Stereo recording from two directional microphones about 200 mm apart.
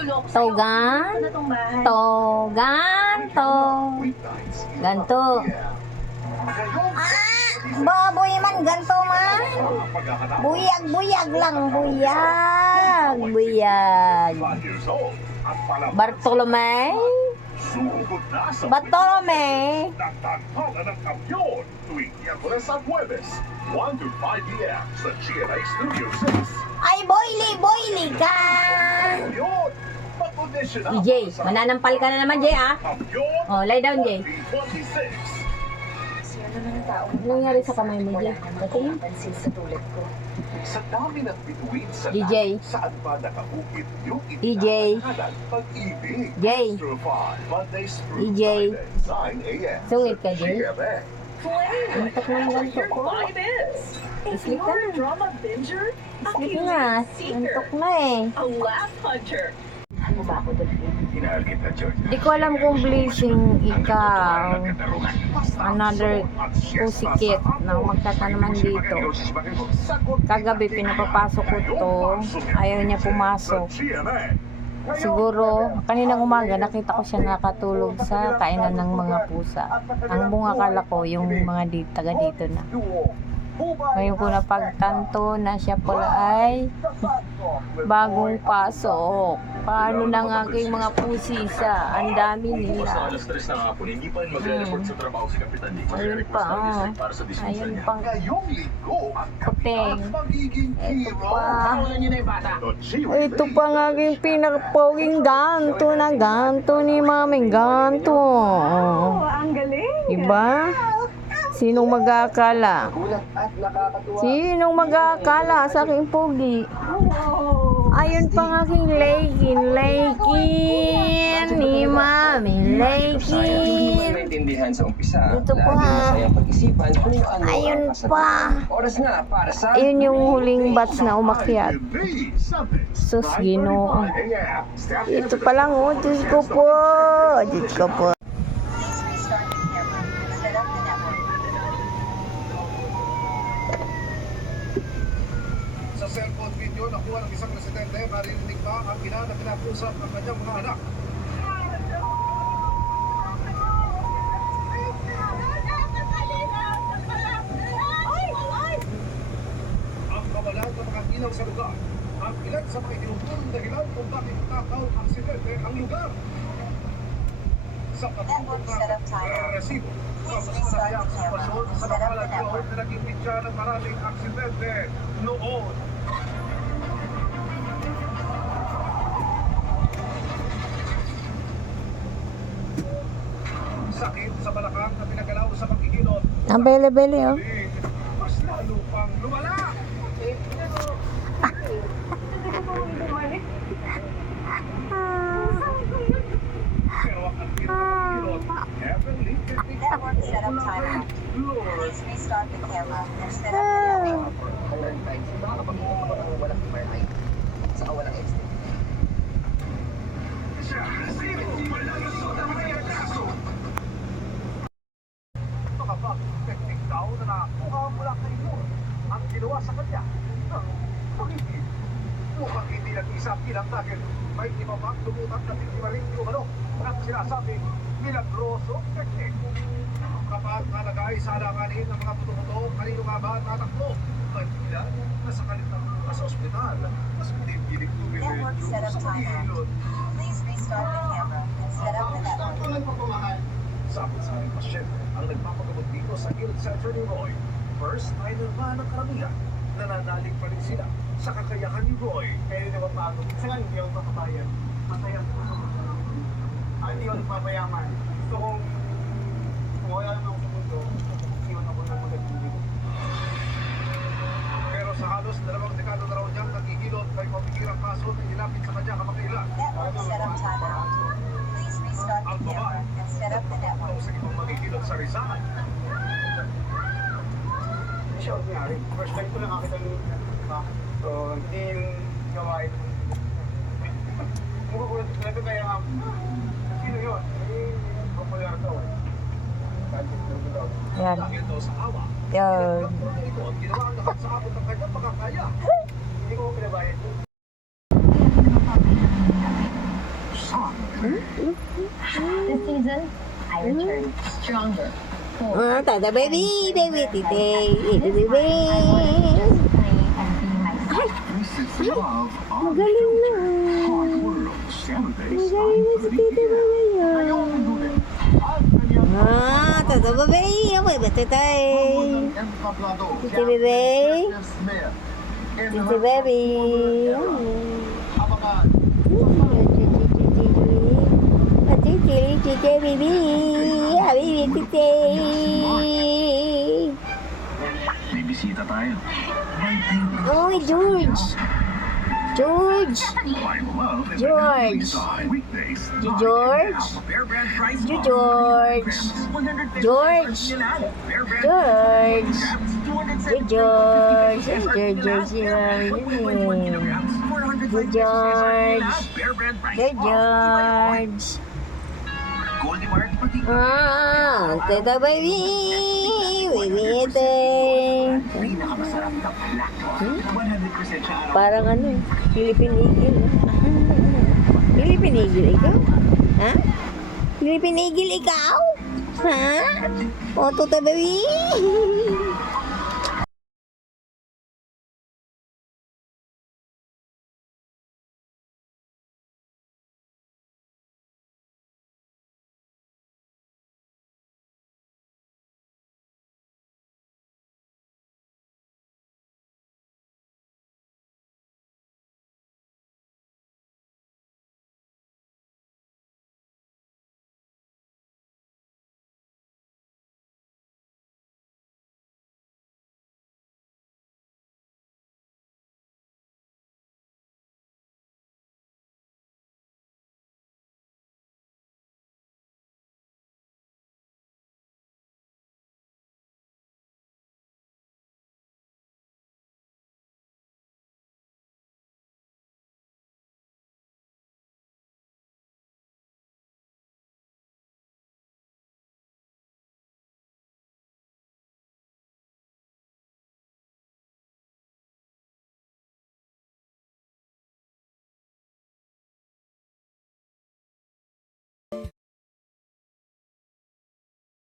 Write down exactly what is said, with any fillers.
Togan, togan, to. Ganto. Ah, baboy man ganto man. Buyag, buyag lang, buyag, buyag. Bartolome. Bartolome. Ay, boily, boily ka. Jay, mananampal ka na naman, Jay, ah. Oh, lie down, Jay. Ano nangyari sa kamay mo, Jay? Patingin. Sa dami ng bituin sa D J. Saan ba nakabukit yung D J. Pag-ibig. Jay. D J. Sungit ka, Jay. Antak na ang ganto ko. Sleep ka na. Sleep na. Antok na eh. Ano ba ako doon? Di ko alam kung blessing ikaw. Another pusikit na magtatanaman dito. Kagabi pinapapasok ko to. Ayaw niya pumasok. Siguro, kaninang umaga nakita ko siya nakatulog sa kainan ng mga pusa. Ang bunga kala ko yung mga di, taga dito na. Ngayon ko napagtanto na siya pala ay bagong pasok. Paano ng aking mga pusisa? Ang dami nila. Hmm. Ayun pa, oh. Ayun pang kuteng. Ito pa. Ito pa ang aking pinakapoging ganto na ganto ni maming ganto. Oh. Diba? Sinong mag-aakala? Sinong mag-aakala sa aking pogi? Ayun pang aking leggin, leggin ni mami, leggin. Ito pa. Ayun pa. Ayun yung huling batch na umakyat. Sus, Ginoo. Ito pa lang, oh. Diyos ko po. Diyos ko po. Cellphone video nakuha ng isang residente, marinig ba ang ina na pinakusap ng kanyang mga anak? Ang kawalan ng mga ilaw sa lugar, ang ilan sa mga itinutulong dahilan kung bakit takaw ang aksidente ang lugar. Sa pagpupunta ng resibo, sa mga ang sitwasyon sa mga lagyon na naging pitya ng maraming aksidente noon. Sakit sa balakang na pinagalaw sa pagkikilot. Ang bele-bele, oh. Mas lalo pang lumala. Pero ang atin ng pagkikilot, heavenly network setup timer. Please restart the camera and set up the network. Walang wifi. Saka walang X D. Teknik daw na nakuha mula kay Lord ang ginawa sa kanya ng pag-ibig. Mukhang hindi nag-isa ilang dahil may iba pang lumutan na titimarin yung ano at sinasabing milagroso teknik. Kapag nalagay sa alanganin ng mga puto-puto, kanino nga ba tatakbo? May ilan na sa kalitang sa ospital, mas pinipilig tumimedyo sa pagkilod. Please restart the camera and set up the network. Sapit-sapit pasyente ang nagpapagamot dito sa Guild Center ni Roy. First timer man ang karamihan, nananalig pa rin sila sa kakayahan ni Roy. Kaya naman paano? Kasi nga hindi ako makabayan. Matayang ko sa mundo. Ah, hindi ako nagpapayaman. Gusto kong kumawala lang ako sa mundo. Iwan ako ng magandang. Pero sa halos dalawang dekada na raw niyang nagihilot may pamikirang kaso na ilapit sa kanya kamakailan. Ang babae, nagpapakaw sa ibang magigilot sa Rizal. Hindi siya ordinary. First time ko lang nakita ng bakit. So, hindi yung gawain. Mukha ko lang talaga kaya nga, sino yun? Eh, popular daw eh. Yan. Dahil daw sa awa, yan. Ginawa ang lahat sa abot ng kanyang makakaya. Hindi ko pinabayad yun. This season, I return stronger. Oh, tada baby, baby, tite, baby. Magaling na. Magaling na si tita baby. Ah, tada baby, amoy ba tita? Tite baby. Tite baby. Chili, chiche, baby, baby, chiche. May bisita tayo. Oy, George. George. George. George. George. George. George. George. George. George. George. George. Ah, tita baby, baby, parang ano, Philippine Eagle. Philippine Eagle ikaw? Ha? Philippine Eagle ikaw? Ha? O, tita baby.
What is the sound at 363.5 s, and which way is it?
Speech, 25° left (ahead or behind).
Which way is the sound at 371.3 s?
35° left (ahead or behind).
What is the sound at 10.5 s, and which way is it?
A child's voice, 10° left (ahead or behind).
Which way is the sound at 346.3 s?
30° left (ahead or behind).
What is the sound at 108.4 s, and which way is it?
Speech, centre (ahead or behind).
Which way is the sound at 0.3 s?
10° left (ahead or behind).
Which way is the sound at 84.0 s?
5° left (ahead or behind).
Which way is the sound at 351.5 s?
20° left (ahead or behind).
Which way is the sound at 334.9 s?
25° left (ahead or behind).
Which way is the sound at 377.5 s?
30° left (ahead or behind).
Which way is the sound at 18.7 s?
10° left (ahead or behind).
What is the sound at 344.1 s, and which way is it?
Speech, 25° left (ahead or behind).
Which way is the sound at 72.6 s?
5° left (ahead or behind).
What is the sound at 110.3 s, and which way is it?
Speech, 5° left (ahead or behind).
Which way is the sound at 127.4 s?
Centre (ahead or behind).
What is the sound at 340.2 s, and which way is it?
Speech, 25° left (ahead or behind).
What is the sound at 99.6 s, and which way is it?
Speech, 5° right (ahead or behind).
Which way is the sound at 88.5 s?
5° left (ahead or behind).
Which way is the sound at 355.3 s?
35° left (ahead or behind).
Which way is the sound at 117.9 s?
10° right (ahead or behind).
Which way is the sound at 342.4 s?
25° left (ahead or behind).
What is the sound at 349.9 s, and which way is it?
Speech, 25° left (ahead or behind).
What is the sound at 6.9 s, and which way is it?
A child's voice, 10° left (ahead or behind).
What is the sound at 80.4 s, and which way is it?
Speech, 10° left (ahead or behind).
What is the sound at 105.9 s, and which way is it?
Speech, 30° left (ahead or behind).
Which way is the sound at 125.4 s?
20° left (ahead or behind).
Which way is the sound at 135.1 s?
10° right (ahead or behind).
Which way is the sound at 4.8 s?
10° left (ahead or behind).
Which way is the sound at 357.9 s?
25° left (ahead or behind).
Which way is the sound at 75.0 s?
5° left (ahead or behind).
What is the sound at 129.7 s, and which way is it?
A woman's voice, 5° left (ahead or behind).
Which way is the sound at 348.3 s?
25° left (ahead or behind).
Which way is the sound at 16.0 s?
10° left (ahead or behind).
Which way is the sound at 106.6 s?
10° left (ahead or behind).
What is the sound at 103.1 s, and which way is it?
Speech, 10° left (ahead or behind).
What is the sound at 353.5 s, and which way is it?
Speech, 30° left (ahead or behind).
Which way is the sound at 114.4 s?
5° left (ahead or behind).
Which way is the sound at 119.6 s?
10° right (ahead or behind).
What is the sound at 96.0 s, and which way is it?
Speech, 10° right (ahead or behind).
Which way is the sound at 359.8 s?
30° left (ahead or behind).